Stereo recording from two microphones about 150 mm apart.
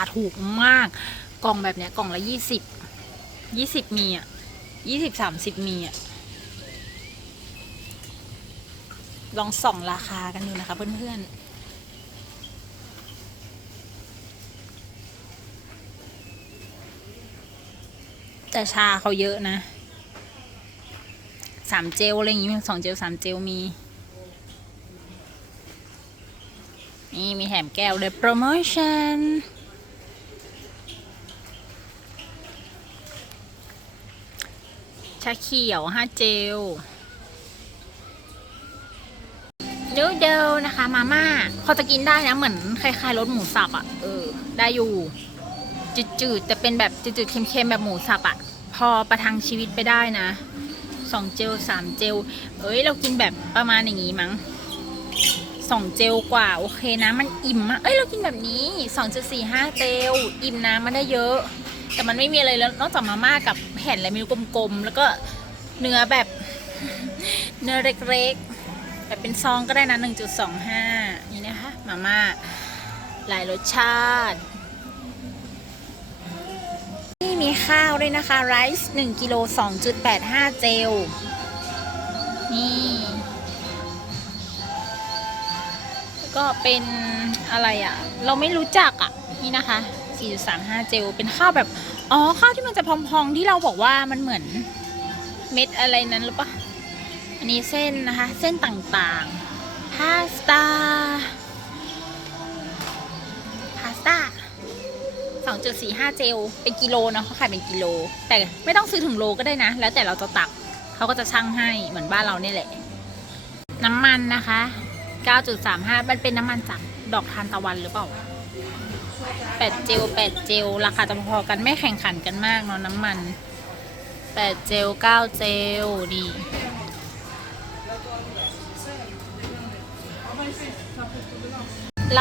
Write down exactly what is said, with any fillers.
ถูกมากกล่องแบบเนี้ยกล่องละยี่สิบยี่สิบมีอ่ะยี่สิบสามสิบมีอ่ะลองส่องราคากันดูนะคะเพื่อนๆแต่ชาเขาเยอะนะสามเจลอะไรอย่างงี้สองเจลสามเจลมีนี่มีแถมแก้วเลยโปรโมชั่นชาเขียวห้าเจลนูเดิลนะคะมาม่าพอจะกินได้นะเหมือนคล้ายๆรสหมูสับอ่ะเออได้อยู่จืดๆแต่เป็นแบบจืดๆเค็มๆแบบหมูสับอ่ะพอประทังชีวิตไปได้นะสองเจลสามเจลเอ้ยเรากินแบบประมาณอย่างงี้มั้งสองเจลกว่าโอเคนะมันอิ่มมากเอ้ยเรากินแบบนี้สองจุดสี่ห้าเจลอิ่มน้ำมันได้เยอะแต่มันไม่มีอะไรแล้วนอกจากมาม่ากับแผ่นอะไรไม่รู้กลมๆแล้วก็เนื้อแบบเนื้อเล็กๆแบบเป็นซองก็ได้นะ หนึ่งจุดสองห้า นี่นะคะมาม่าหลายรสชาตินี่มีข้าวด้วยนะคะไรซ์หนึ่งกิโล สองจุดแปดห้า เจลนี่ก็เป็นอะไรอ่ะเราไม่รู้จักอ่ะนี่นะคะ สี่จุดสามห้า เจลเป็นข้าวแบบอ๋อข้าวที่มันจะพองๆที่เราบอกว่ามันเหมือนเม็ดอะไรนั้นหรือปะอันนี้เส้นนะคะเส้นต่างๆพาสต้าพาสต้า สองจุดสี่ห้า เจลเป็นกิโลเนาะเขาขายเป็นกิโลแต่ไม่ต้องซื้อถึงโลก็ได้นะแล้วแต่เราจะตักเขาก็จะชั่งให้เหมือนบ้านเราเนี่ยแหละน้ำมันนะคะ เก้าจุดสามห้า มันเป็นน้ำมันจากดอกทานตะวันหรือเปล่าแปดเจลแปดเจลราคาจะพอกันไม่แข่งขันกันมากเนาะน้ำมันแปดเจลเก้าเจลดี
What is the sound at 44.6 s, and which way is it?
A woman's voice, centre (ahead or behind).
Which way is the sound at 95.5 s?
5° left (ahead or behind).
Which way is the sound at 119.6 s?
5° left (ahead or behind).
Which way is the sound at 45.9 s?
5° left (ahead or behind).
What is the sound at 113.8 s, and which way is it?
Speech, 5° left (ahead or behind).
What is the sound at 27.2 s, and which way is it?
Speech, 10° left (ahead or behind).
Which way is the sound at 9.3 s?
5° left (ahead or behind).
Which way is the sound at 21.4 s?
15° left (ahead or behind).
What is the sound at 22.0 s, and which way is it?
Speech, 15° left (ahead or behind).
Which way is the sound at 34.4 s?
Centre (ahead or behind).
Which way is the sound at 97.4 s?
Centre (ahead or behind).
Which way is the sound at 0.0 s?
10° left (ahead or behind).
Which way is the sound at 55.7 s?
10° left (ahead or behind).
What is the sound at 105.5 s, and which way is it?
A woman's voice, 10° left (ahead or behind).